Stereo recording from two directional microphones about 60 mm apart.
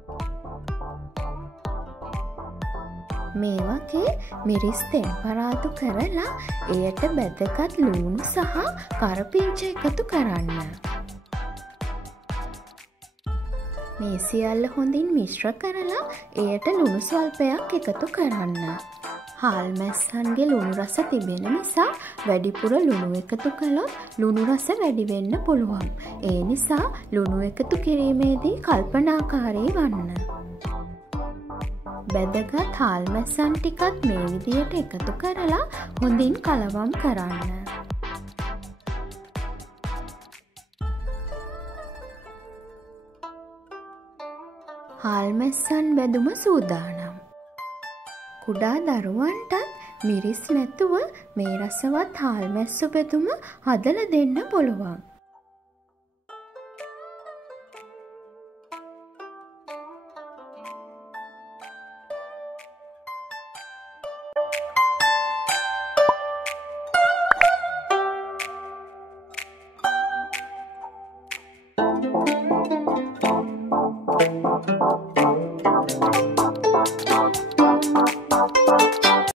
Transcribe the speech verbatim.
මේ වගේ මිරිස් තෙම්පරාදු කරලා එයට බැදගත් ලුණු සහ කරපිංච එකතු කරන්න. මේ සියල්ල හොඳින් මිශ්‍ර කරලා එයට ලුණු ස්වල්පයක් එකතු කරන්න. හාල් මැස්සන්ගේ ලුණු රස තිබෙන නිසා වැඩිපුර ලුණු එකතු කළොත් ලුණු රස වැඩි වෙන්න පුළුවන්. ඒ නිසා ලුණු එකතු කිරීමේදී කල්පනාකාරී වන්න. බැදගත් හාල් මැස්සන් ටිකත් මේ විදියට එකතු කරලා හොඳින් කලවම් කරන්න. හාල් මැස්සන් බැදුම සූදානම්. කුඩා දරුවන්ටත් මිරිස් නැතුව මේ රසවත් හාල් මැස්සු බැදුම හදලා දෙන්න පුළුවන්.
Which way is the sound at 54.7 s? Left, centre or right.
Right.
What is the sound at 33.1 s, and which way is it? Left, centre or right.
Speech, right.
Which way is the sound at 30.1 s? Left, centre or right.
Centre.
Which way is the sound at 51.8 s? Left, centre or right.
Right.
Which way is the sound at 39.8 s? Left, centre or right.
Centre.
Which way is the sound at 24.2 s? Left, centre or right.
Right.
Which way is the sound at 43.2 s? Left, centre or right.
Centre.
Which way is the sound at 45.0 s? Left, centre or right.
Right.